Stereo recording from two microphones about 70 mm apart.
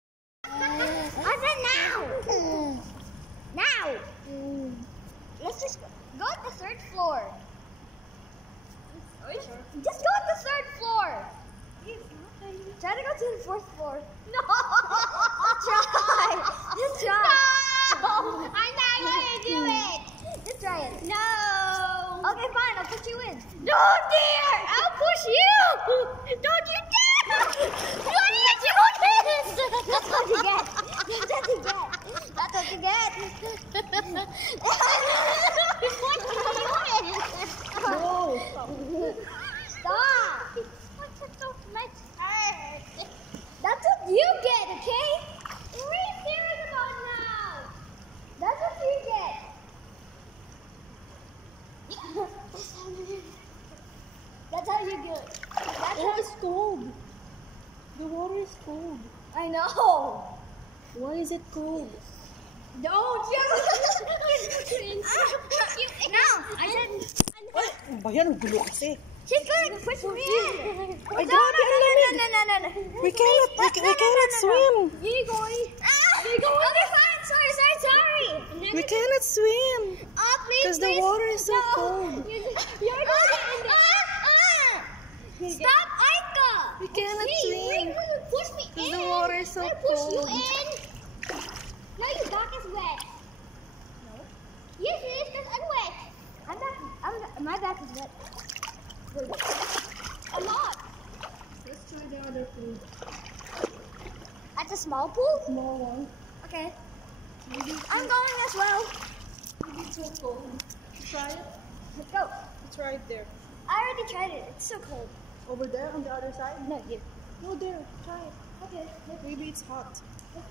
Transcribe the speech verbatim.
Open now! Now! Let's just go to the third floor. Are you sure? Just go to the third floor. Try to go to the fourth floor. No! Try! Just try! No! I'm not going to do it! Just try it. No! Okay, fine. I'll push you in. Don't dare! I'll push you! Don't you dare! What did you do this? That's what you get. That's what you get. That's what you get. What are you doing? No! Stop! That's what you get, okay? What are you serious about now? That's what you get. That's how you do it. That's it how is cold. The water is cold. I know. Why is it cold? Don't you? No, I said. Ano ba yan? Ang gulo kasi. She's gonna push me in. No, no, no, no, no, no, no, no. We cannot, we, we no, cannot no, no, swim. No. You going? Ah, you going? Okay, fine. Sorry, sorry, sorry. We cannot swim. Oh, please, because the water is so no. cold. You're, you're going in there. Ah, ah. Stop, Aika. We cannot please, swim. Push me in. Because the water is so I push cold. You in. Now your back is wet. No. Yes, it is. Because I'm wet. I'm back. I'm, my back is wet. A lot. Let's try the other pool. That's a small pool? Small one. Okay. Maybe I'm going as well. Maybe it's so cold. Try it? Let's go. Let's try it there. I already tried it. It's so cold. Over there on the other side? No, here. No, there. Try it. Okay. Maybe it's hot.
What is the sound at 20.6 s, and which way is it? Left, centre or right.
Child singing, left.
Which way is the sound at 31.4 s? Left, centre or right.
Left.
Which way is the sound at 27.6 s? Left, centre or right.
Centre.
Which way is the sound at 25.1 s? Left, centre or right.
Left.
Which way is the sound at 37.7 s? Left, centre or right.
Centre.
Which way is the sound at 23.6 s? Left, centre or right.
Left.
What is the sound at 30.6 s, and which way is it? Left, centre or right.
Speech, left.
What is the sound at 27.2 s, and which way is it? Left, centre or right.
Splash, centre.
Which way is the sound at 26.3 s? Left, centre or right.
Left.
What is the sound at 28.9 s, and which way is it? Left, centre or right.
Speech, centre.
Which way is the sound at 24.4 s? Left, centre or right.
Left.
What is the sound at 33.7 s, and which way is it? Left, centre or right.
Speech, left.